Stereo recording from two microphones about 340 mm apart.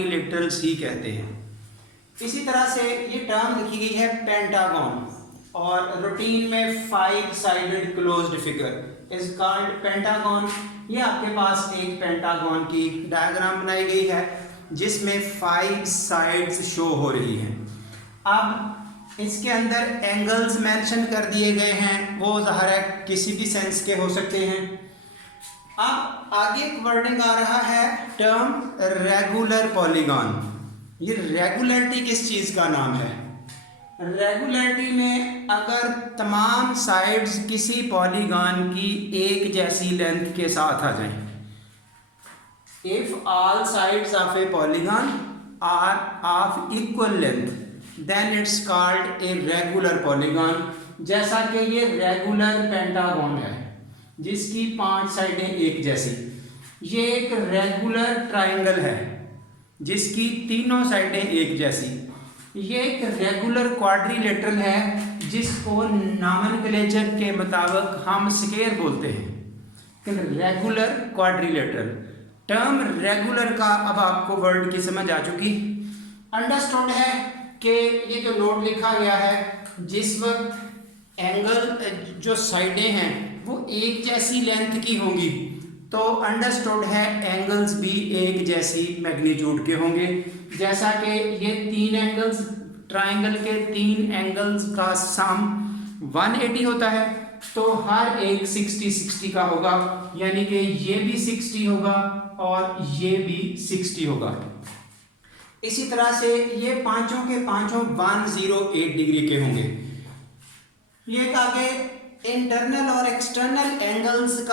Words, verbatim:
Erectile सी कहते हैं। इसी तरह से ये टर्म लिखी गई है पेंटागन, और रूटीन में five sided closed figure is called pentagon. ये आपके पास एक पेंटागन की डायग्राम बनाई गई है जिसमें फाइव साइड्स शो हो रही हैं। अब इसके अंदर एंगल्स मेंशन कर दिए गए हैं, वो ज़ाहिर है किसी भी सेंस के हो सकते हैं। अब आगे एक वर्डिंग आ रहा है टर्म रेगुलर पॉलीगॉन। ये रेगुलरिटी किस चीज़ का नाम है? रेगुलरिटी में अगर तमाम साइड्स किसी पॉलीगॉन की एक जैसी लेंथ के साथ आ जाएं, if all sides of A polygon are of equal length then it's called a regular polygon. जैसा कि ये रेगुलर पेंटागन है जिसकी पांच साइडें एक जैसी, ये एक रेगुलर ट्राइंगल है जिसकी तीनों साइडें एक जैसी, ये एक रेगुलर क्वाड्रिलेटरल है जिसको नॉमेनक्लेचर के मुताबिक हम स्क्वायर बोलते हैं, रेगुलर क्वाड्रिलेटरल। टर्म रेगुलर का अब आपको वर्ड की समझ आ चुकी, अंडरस्टूड है कि ये जो नोट लिखा गया है, जिस वक्त एंगल जो साइडें हैं वो एक जैसी लेंथ की होंगी तो अंडरस्टूड है एंगल्स भी एक जैसी मैग्नीट्यूड के होंगे। जैसा कि ये तीन एंगल्स, ट्राइंगल के तीन एंगल्स का सम एक सौ अस्सी होता है तो हर एक साठ साठ का होगा, यानी कि ये भी साठ होगा और ये भी साठ होगा। इसी तरह से ये पांचों के पांचों एक सौ आठ डिग्री के होंगे। ये आगे इंटरनल और एक्सटर्नल एंगल्स का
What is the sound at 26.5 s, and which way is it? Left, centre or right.
Speech, centre.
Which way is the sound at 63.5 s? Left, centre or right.
Centre.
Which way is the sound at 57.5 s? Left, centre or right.
Centre.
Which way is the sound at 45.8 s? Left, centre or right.
Centre.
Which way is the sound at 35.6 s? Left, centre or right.
Centre.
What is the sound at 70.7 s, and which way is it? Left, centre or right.
A man's voice, centre.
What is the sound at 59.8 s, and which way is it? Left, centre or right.
A man's voice, centre.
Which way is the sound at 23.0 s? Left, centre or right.
Centre.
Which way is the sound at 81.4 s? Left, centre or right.
Centre.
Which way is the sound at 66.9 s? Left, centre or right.
Centre.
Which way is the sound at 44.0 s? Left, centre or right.
Centre.